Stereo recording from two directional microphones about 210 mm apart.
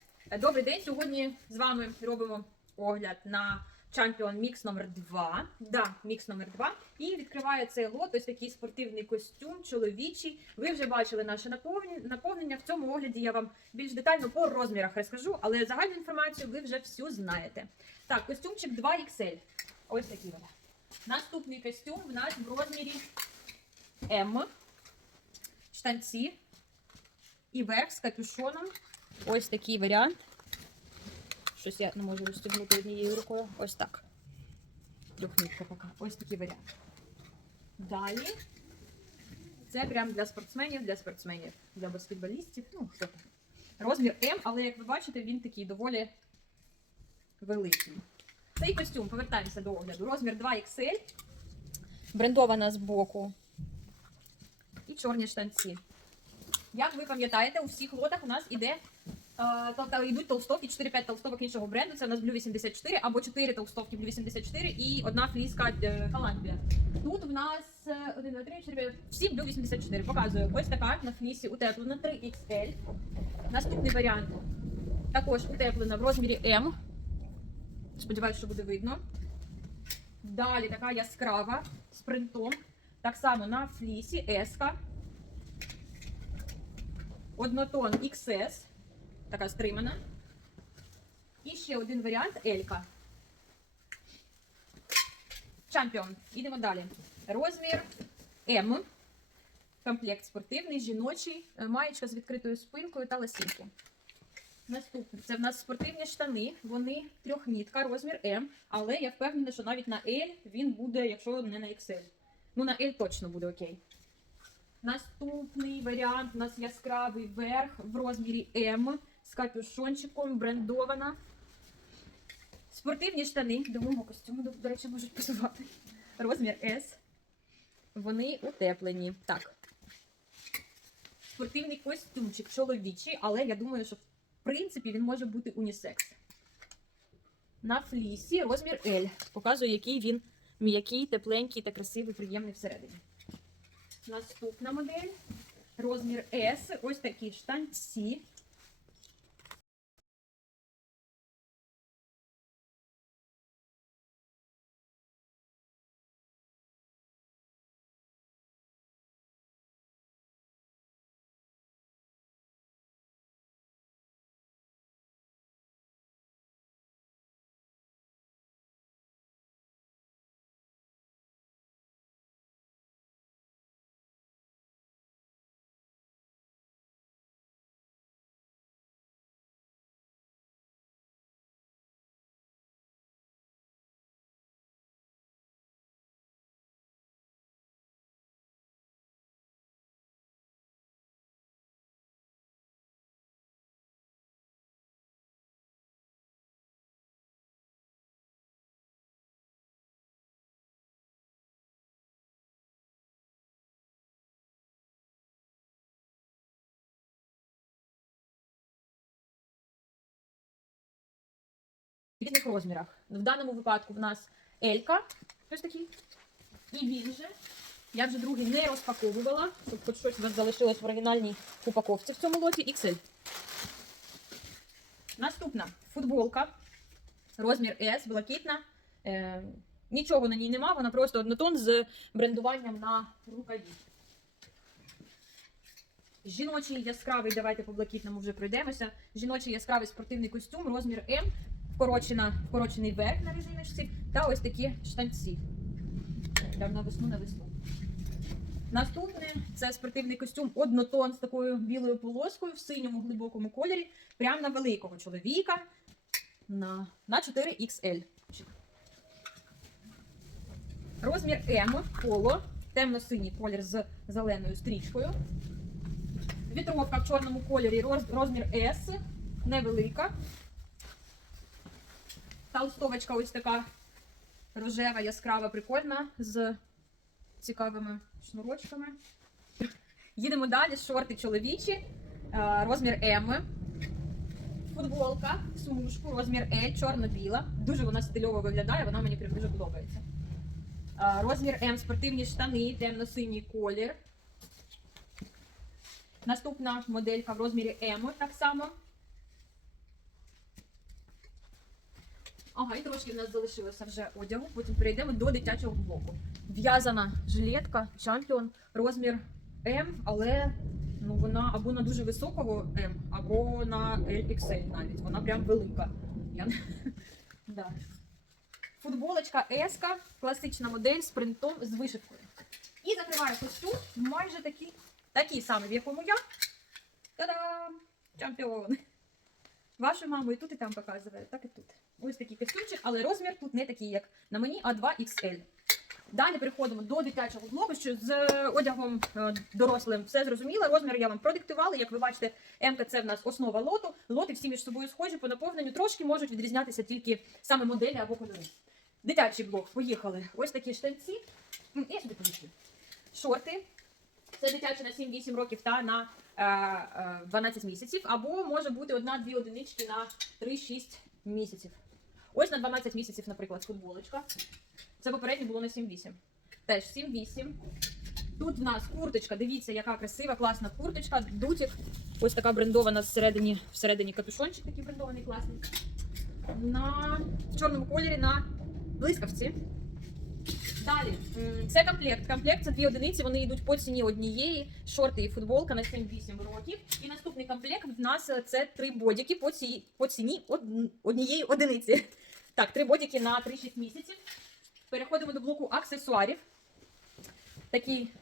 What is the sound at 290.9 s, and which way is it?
A woman's voice, 15° right (ahead or behind).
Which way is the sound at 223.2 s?
5° right (ahead or behind).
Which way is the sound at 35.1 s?
25° right (ahead or behind).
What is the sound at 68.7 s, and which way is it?
Speech, 10° right (ahead or behind).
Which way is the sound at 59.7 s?
10° right (ahead or behind).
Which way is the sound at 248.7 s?
10° right (ahead or behind).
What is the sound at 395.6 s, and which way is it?
Speech, 10° right (ahead or behind).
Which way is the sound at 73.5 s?
15° right (ahead or behind).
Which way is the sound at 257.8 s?
15° right (ahead or behind).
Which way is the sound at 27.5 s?
15° right (ahead or behind).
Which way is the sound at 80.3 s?
15° right (ahead or behind).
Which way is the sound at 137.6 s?
15° right (ahead or behind).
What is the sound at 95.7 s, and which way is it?
Speech, 10° right (ahead or behind).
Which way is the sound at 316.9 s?
15° right (ahead or behind).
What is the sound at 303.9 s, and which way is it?
A woman's voice, 15° right (ahead or behind).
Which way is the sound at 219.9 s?
20° right (ahead or behind).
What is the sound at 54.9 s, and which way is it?
Speech, 15° right (ahead or behind).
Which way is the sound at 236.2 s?
10° right (ahead or behind).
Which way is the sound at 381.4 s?
10° right (ahead or behind).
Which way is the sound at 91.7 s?
15° right (ahead or behind).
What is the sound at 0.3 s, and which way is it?
Speech, 10° right (ahead or behind).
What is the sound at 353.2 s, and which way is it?
Speech, 10° right (ahead or behind).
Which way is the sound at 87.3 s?
15° right (ahead or behind).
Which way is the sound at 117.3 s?
15° right (ahead or behind).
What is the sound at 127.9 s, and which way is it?
Speech, 15° right (ahead or behind).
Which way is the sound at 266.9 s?
10° right (ahead or behind).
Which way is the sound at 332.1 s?
15° right (ahead or behind).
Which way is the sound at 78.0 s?
20° right (ahead or behind).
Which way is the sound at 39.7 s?
15° right (ahead or behind).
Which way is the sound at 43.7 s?
15° right (ahead or behind).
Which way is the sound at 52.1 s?
25° right (ahead or behind).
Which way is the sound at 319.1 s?
15° right (ahead or behind).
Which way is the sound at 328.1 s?
10° right (ahead or behind).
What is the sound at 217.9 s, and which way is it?
Speech, 10° right (ahead or behind).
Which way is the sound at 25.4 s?
10° right (ahead or behind).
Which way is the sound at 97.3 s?
10° right (ahead or behind).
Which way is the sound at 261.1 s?
10° right (ahead or behind).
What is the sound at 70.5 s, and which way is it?
A woman's voice, 15° right (ahead or behind).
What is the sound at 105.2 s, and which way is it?
A woman's voice, 15° right (ahead or behind).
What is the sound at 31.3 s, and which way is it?
Speech, 25° right (ahead or behind).